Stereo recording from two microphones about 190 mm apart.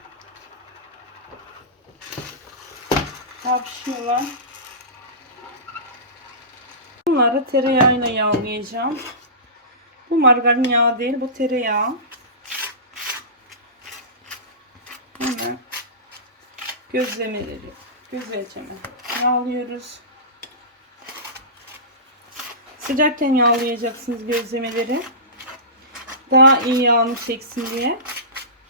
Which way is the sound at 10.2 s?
55° right (ahead or behind).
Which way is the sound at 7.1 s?
55° right (ahead or behind).